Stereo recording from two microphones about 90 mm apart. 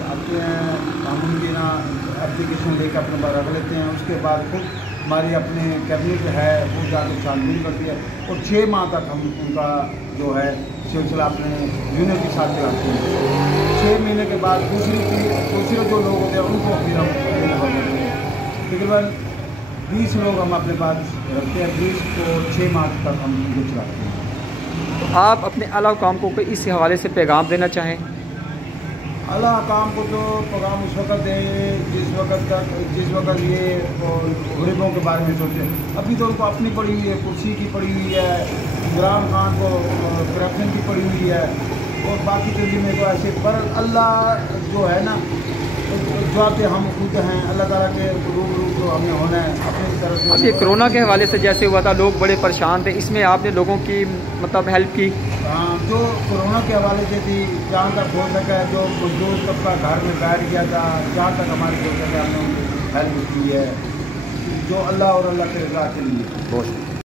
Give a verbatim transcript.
आते हैं कानूनगीरा एप्लीकेशन लेकर अपने बार रख लेते हैं। उसके बाद खुद हमारी अपने कैबिनेट है वो जाकर छानबीन करती है और छः माह तक हम उनका जो है सिलसिला अपने यूनियन के साथ चलाते हैं। छः महीने के बाद दूसरी दूसरे जो लोग होते हैं उनको फिर हम तकरीबन बीस लोग हम अपने पास रखते हैं। बीस को छः माह तक हम उनको चलाते हैं। तो आप अपने आला काम को इस हवाले से पैगाम देना चाहें? आला काम को तो पैगाम उस वक्त दे जिस वक्त तक जिस वक्त ये गरीबों के बारे में सोचे। अभी तो उनको अपनी पड़ी हुई है, कुर्सी की पड़ी हुई है, इमरान खान को करप्शन की पड़ी हुई है और बाकी तंजीमें तो ऐसे। पर अल्लाह जो है ना जवाब दे, हम खुद हैं अल्लाह ताला के रूबरू तो हमें होना है अपनी तरफ से। अब ये कोरोना के हवाले से जैसे हुआ था लोग बड़े परेशान थे, इसमें आपने लोगों की मतलब हेल्प की? हाँ, जो कोरोना के हवाले से थी जहाँ तक हो सका है, जो मजदूर सबका घर में बैठ गया था जहाँ तक हमारी हो सके हमने उनकी हेल्प की है, जो अल्लाह और अल्लाह के रज़ा के लिए। बहुत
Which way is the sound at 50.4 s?
20° left (ahead or behind).